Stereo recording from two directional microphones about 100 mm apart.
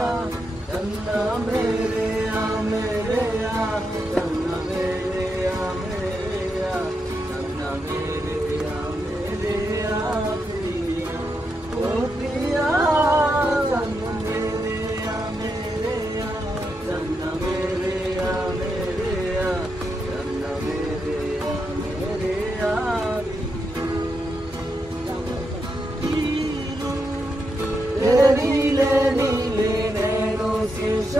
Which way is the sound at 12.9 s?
25° right (ahead or behind).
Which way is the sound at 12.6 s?
5° right (ahead or behind).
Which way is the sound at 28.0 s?
35° right (ahead or behind).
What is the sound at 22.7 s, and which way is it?
Music, 5° right (ahead or behind).